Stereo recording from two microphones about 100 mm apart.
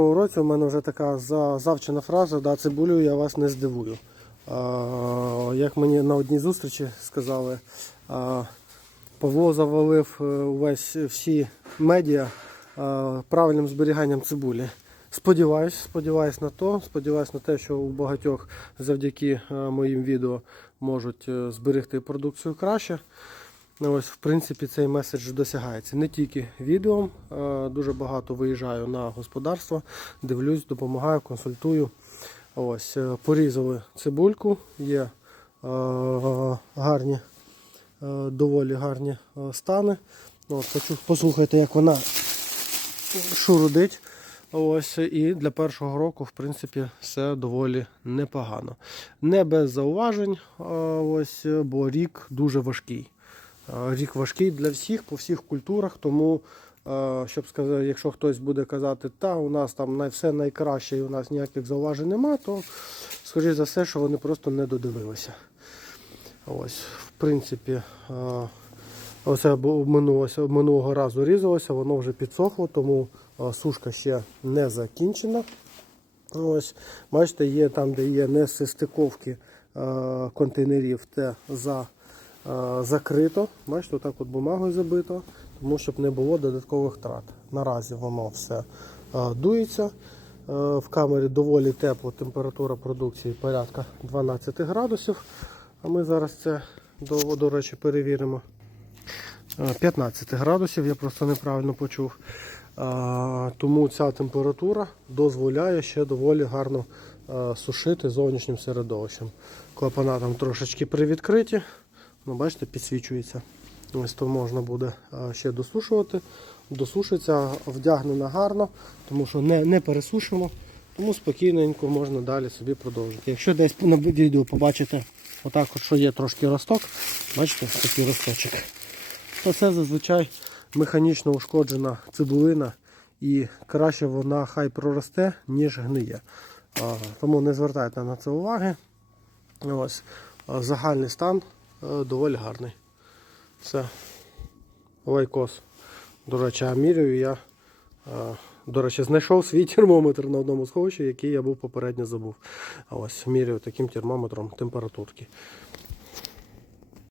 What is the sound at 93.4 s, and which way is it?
Speech, 40° right (ahead or behind).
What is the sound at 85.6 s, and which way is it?
Speech, 45° right (ahead or behind).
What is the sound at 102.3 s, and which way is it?
Speech, 25° right (ahead or behind).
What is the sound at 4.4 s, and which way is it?
Speech, 40° right (ahead or behind).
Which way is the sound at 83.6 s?
25° right (ahead or behind).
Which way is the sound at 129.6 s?
90° right.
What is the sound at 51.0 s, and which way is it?
Speech, 20° left (ahead or behind).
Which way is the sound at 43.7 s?
30° right (ahead or behind).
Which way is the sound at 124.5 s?
65° right (ahead or behind).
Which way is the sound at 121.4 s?
90° right.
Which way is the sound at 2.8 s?
45° right (ahead or behind).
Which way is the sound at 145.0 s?
20° right (ahead or behind).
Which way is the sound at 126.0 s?
50° right (ahead or behind).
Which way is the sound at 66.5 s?
Centre (ahead or behind).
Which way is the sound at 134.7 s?
30° right (ahead or behind).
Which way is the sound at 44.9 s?
5° right (ahead or behind).